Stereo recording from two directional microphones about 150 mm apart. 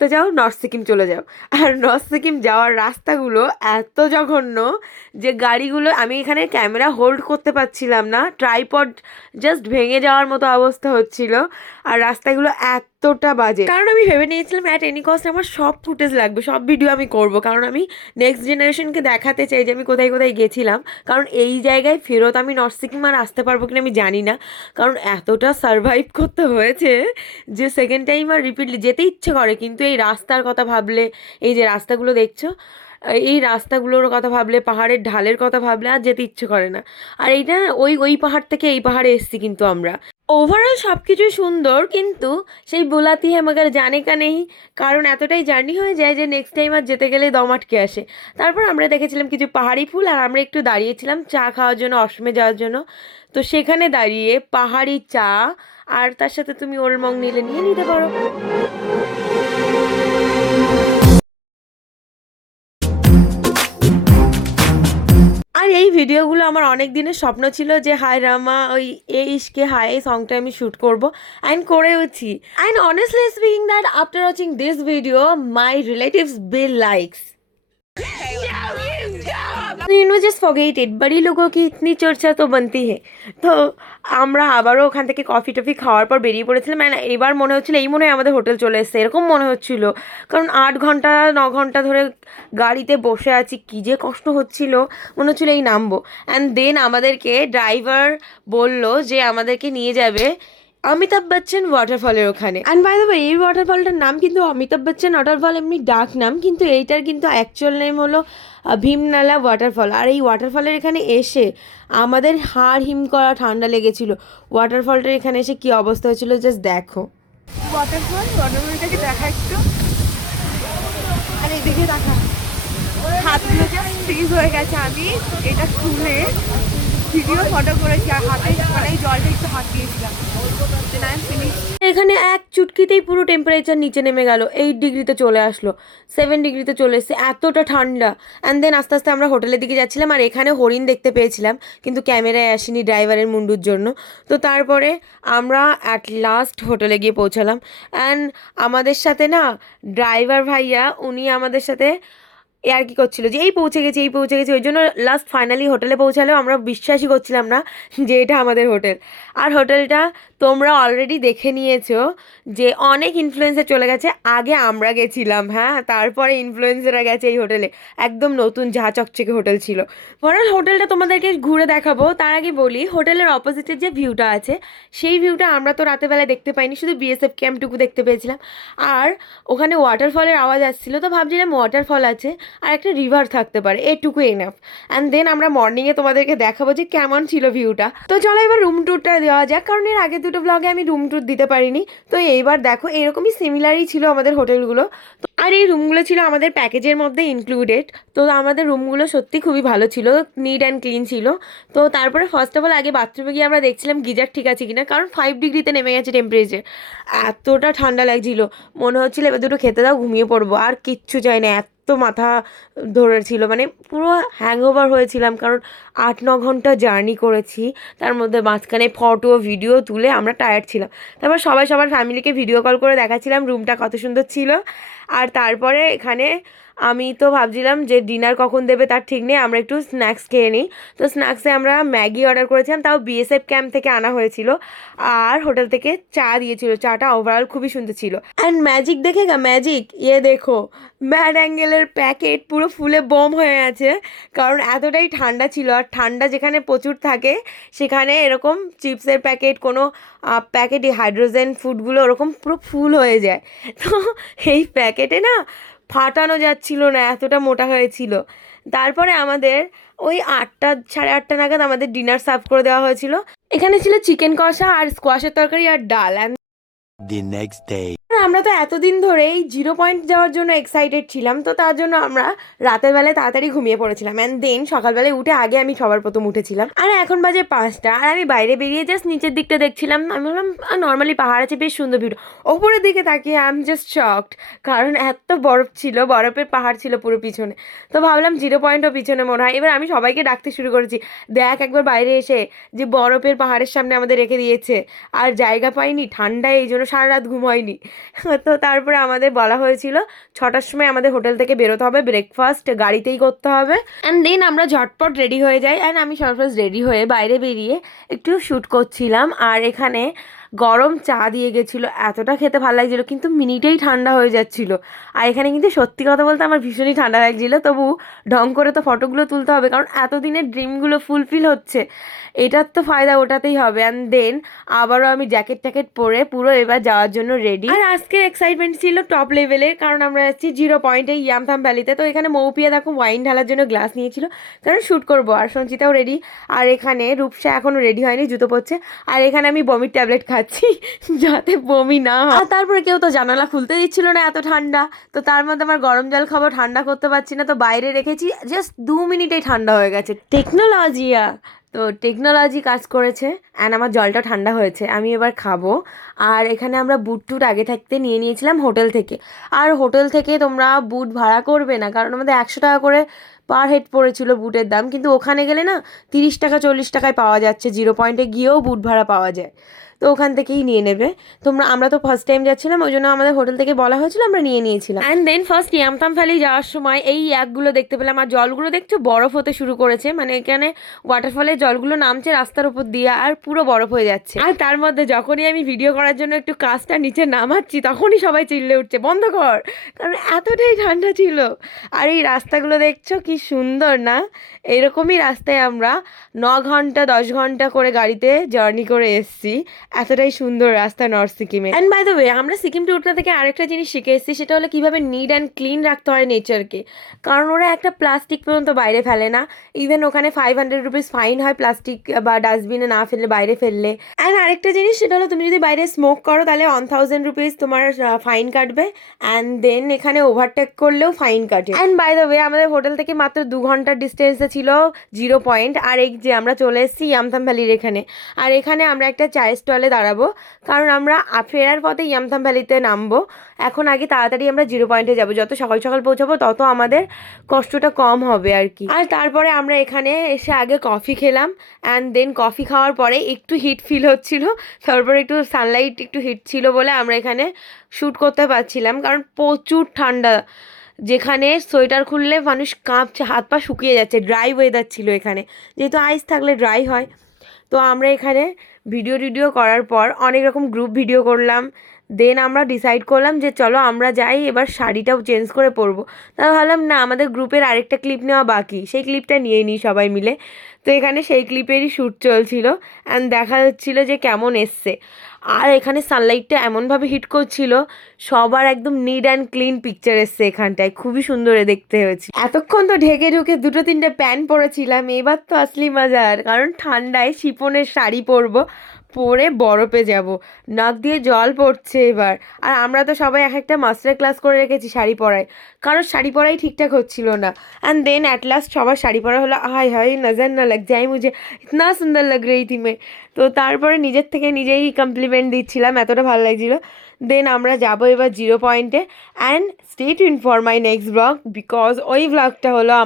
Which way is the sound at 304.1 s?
40° left (ahead or behind).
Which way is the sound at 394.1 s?
20° left (ahead or behind).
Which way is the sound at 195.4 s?
40° left (ahead or behind).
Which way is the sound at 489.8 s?
25° left (ahead or behind).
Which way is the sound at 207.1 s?
45° left (ahead or behind).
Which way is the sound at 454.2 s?
40° left (ahead or behind).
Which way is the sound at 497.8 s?
10° left (ahead or behind).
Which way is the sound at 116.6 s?
35° left (ahead or behind).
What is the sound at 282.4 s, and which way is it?
A woman's voice, 25° left (ahead or behind).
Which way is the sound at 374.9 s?
40° left (ahead or behind).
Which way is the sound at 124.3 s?
5° right (ahead or behind).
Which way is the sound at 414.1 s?
45° left (ahead or behind).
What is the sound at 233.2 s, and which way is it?
A woman's voice, 20° left (ahead or behind).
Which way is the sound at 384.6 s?
35° left (ahead or behind).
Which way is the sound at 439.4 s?
25° left (ahead or behind).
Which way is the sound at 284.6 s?
15° left (ahead or behind).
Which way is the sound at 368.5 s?
45° left (ahead or behind).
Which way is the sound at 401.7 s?
40° left (ahead or behind).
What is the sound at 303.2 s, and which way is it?
A woman's voice, 20° left (ahead or behind).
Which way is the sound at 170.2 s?
35° left (ahead or behind).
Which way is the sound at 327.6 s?
50° left (ahead or behind).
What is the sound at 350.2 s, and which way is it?
A woman's voice, 40° left (ahead or behind).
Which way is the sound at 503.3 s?
15° left (ahead or behind).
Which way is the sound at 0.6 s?
25° left (ahead or behind).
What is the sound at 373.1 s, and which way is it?
A woman's voice, 30° left (ahead or behind).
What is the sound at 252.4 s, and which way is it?
A woman's voice, 25° left (ahead or behind).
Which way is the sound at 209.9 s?
20° left (ahead or behind).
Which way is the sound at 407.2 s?
20° left (ahead or behind).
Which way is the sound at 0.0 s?
20° left (ahead or behind).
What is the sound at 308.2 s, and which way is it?
A woman's voice, 15° left (ahead or behind).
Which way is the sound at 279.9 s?
10° left (ahead or behind).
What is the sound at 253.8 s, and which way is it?
A woman's voice, 10° left (ahead or behind).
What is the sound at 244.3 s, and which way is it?
A woman's voice, 30° left (ahead or behind).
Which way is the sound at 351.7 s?
20° left (ahead or behind).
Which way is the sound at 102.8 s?
50° left (ahead or behind).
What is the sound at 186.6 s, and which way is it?
A woman's voice, 30° left (ahead or behind).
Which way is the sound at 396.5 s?
15° left (ahead or behind).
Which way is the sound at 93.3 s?
15° left (ahead or behind).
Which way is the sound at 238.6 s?
40° left (ahead or behind).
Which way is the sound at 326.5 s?
15° left (ahead or behind).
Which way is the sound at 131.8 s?
35° left (ahead or behind).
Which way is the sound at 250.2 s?
25° left (ahead or behind).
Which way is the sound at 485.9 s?
15° left (ahead or behind).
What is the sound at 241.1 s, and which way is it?
A woman's voice, 25° left (ahead or behind).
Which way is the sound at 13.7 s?
40° left (ahead or behind).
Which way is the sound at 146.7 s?
35° left (ahead or behind).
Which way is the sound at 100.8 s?
20° left (ahead or behind).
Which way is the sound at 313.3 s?
25° left (ahead or behind).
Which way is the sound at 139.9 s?
25° left (ahead or behind).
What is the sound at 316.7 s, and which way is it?
A woman's voice, 25° left (ahead or behind).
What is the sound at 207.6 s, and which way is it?
A woman's voice, 35° left (ahead or behind).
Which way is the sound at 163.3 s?
20° left (ahead or behind).